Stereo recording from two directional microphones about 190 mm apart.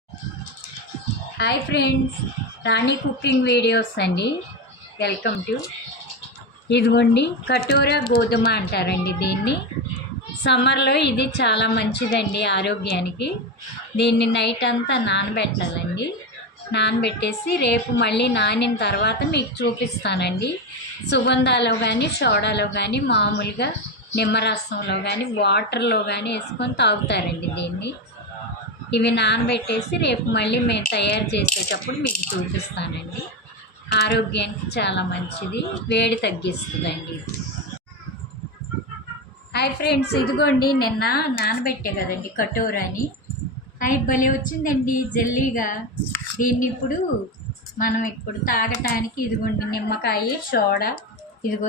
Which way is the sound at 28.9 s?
65° left (ahead or behind).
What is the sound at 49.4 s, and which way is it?
Speech, 55° left (ahead or behind).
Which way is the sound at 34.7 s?
65° left (ahead or behind).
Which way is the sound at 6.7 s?
65° left (ahead or behind).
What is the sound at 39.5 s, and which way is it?
A woman's voice, 60° left (ahead or behind).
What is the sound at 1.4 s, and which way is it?
A woman's voice, 65° left (ahead or behind).